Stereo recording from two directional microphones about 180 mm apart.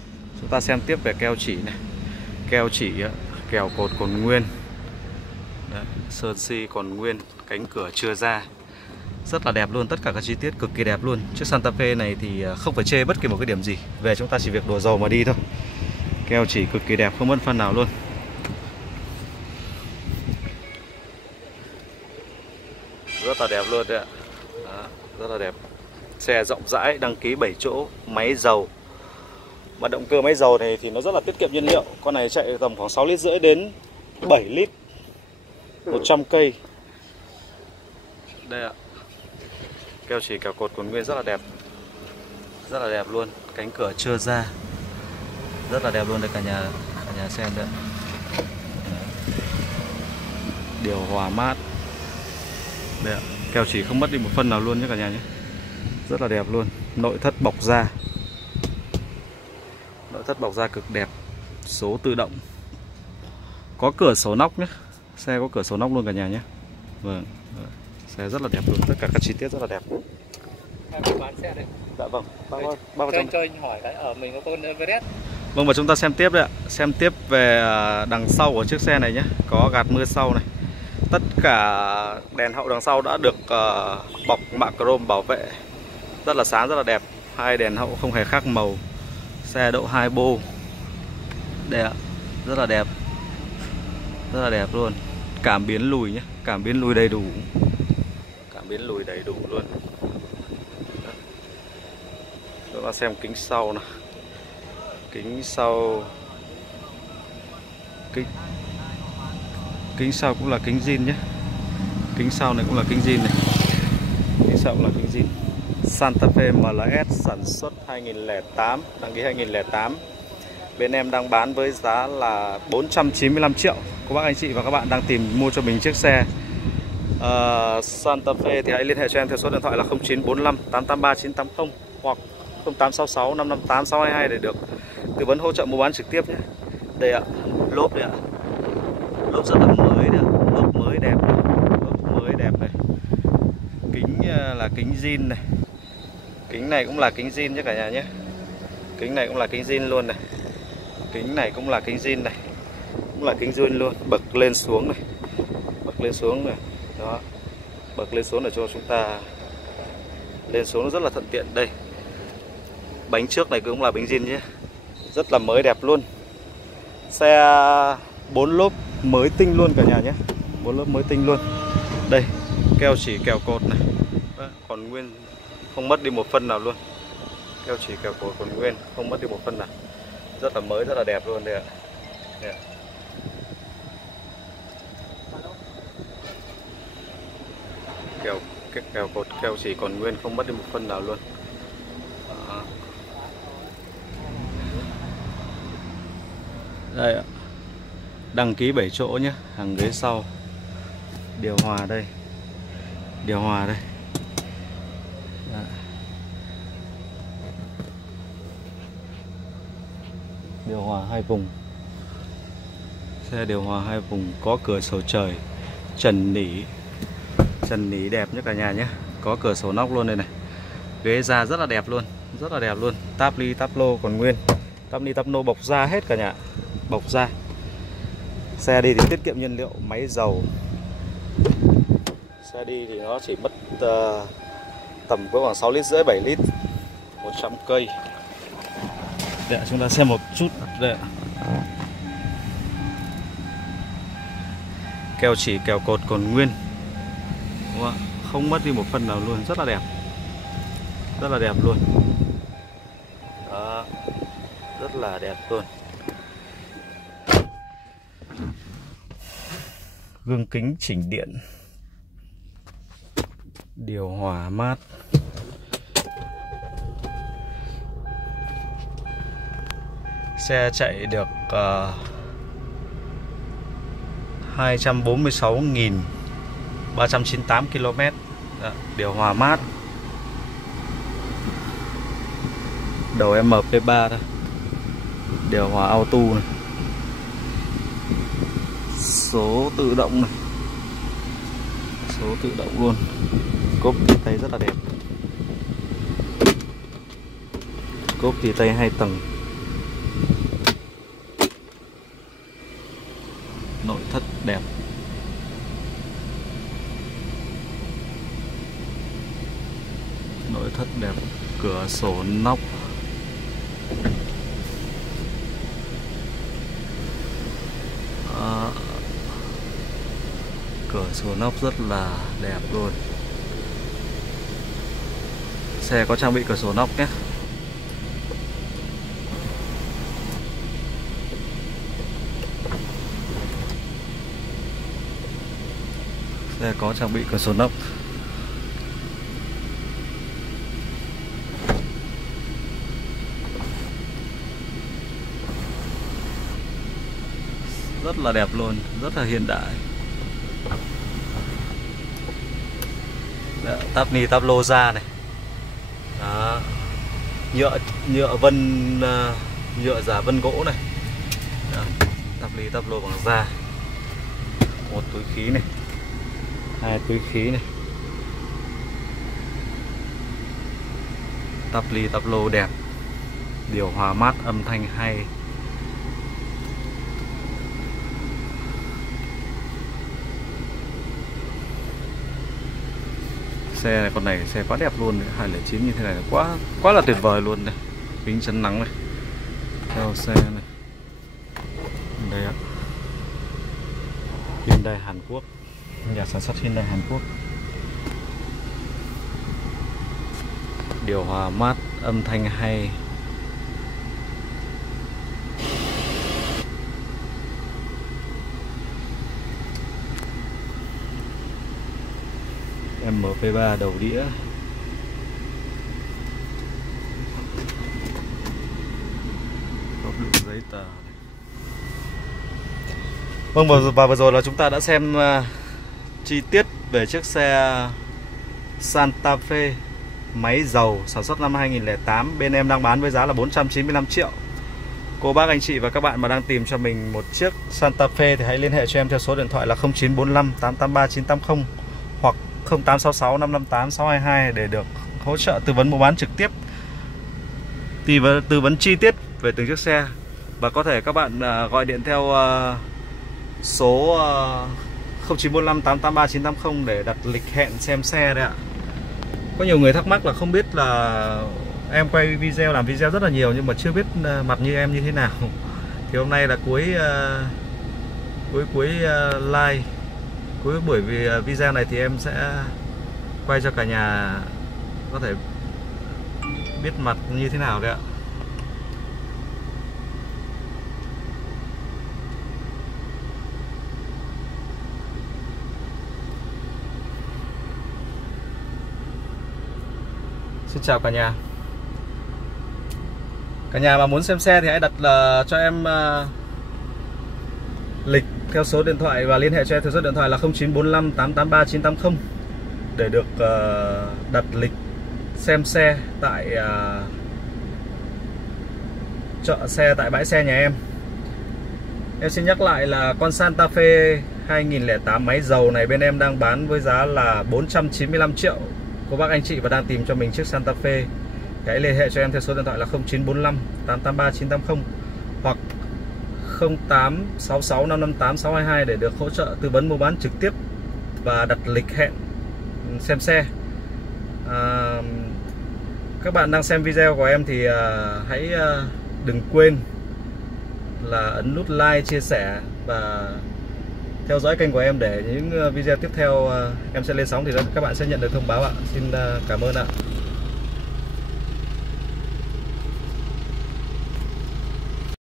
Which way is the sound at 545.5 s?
10° right (ahead or behind).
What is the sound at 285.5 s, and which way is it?
Speech, 15° left (ahead or behind).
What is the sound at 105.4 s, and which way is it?
Speech, 5° left (ahead or behind).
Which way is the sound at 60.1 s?
15° left (ahead or behind).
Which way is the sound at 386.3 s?
Centre (ahead or behind).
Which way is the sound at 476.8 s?
Centre (ahead or behind).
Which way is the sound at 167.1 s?
10° left (ahead or behind).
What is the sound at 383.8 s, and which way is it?
Speech, 5° left (ahead or behind).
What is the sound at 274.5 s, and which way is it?
Speech, 5° left (ahead or behind).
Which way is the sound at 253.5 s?
10° right (ahead or behind).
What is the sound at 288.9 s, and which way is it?
Speech, 15° left (ahead or behind).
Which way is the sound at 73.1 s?
50° left (ahead or behind).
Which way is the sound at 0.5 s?
10° left (ahead or behind).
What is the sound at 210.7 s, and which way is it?
Speech, 30° right (ahead or behind).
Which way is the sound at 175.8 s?
5° left (ahead or behind).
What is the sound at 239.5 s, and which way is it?
Speech, 40° left (ahead or behind).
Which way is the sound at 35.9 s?
35° left (ahead or behind).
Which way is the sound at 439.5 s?
25° left (ahead or behind).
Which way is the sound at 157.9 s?
10° left (ahead or behind).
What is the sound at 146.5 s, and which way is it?
Speech, 5° left (ahead or behind).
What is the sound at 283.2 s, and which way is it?
Speech, 15° left (ahead or behind).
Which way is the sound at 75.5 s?
5° left (ahead or behind).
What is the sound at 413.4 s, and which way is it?
Speech, 35° left (ahead or behind).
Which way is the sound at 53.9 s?
Centre (ahead or behind).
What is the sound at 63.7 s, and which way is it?
Speech, 15° left (ahead or behind).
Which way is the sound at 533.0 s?
5° left (ahead or behind).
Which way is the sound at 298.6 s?
10° right (ahead or behind).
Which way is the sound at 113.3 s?
35° left (ahead or behind).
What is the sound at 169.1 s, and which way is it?
Speech, 15° left (ahead or behind).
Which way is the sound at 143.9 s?
5° left (ahead or behind).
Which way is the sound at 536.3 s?
5° left (ahead or behind).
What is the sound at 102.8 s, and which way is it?
Speech, 10° left (ahead or behind).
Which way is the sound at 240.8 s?
30° left (ahead or behind).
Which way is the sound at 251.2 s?
10° right (ahead or behind).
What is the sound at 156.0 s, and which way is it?
Speech, 5° left (ahead or behind).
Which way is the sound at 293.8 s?
5° right (ahead or behind).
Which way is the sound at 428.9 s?
20° left (ahead or behind).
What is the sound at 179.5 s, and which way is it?
Speech, 10° left (ahead or behind).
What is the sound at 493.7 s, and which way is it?
Speech, centre (ahead or behind).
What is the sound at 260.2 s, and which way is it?
Speech, 5° left (ahead or behind).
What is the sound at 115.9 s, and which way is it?
Speech, 10° left (ahead or behind).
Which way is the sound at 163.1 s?
5° left (ahead or behind).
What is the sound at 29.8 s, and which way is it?
Speech, 10° left (ahead or behind).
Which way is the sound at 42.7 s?
Centre (ahead or behind).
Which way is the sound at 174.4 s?
Centre (ahead or behind).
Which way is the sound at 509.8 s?
Centre (ahead or behind).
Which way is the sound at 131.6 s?
25° left (ahead or behind).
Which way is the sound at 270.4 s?
5° left (ahead or behind).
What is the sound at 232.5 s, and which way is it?
Speech, 25° left (ahead or behind).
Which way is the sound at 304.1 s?
Centre (ahead or behind).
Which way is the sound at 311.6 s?
Centre (ahead or behind).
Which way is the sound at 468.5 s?
Centre (ahead or behind).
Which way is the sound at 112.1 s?
Centre (ahead or behind).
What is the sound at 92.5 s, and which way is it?
Speech, centre (ahead or behind).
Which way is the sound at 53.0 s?
10° left (ahead or behind).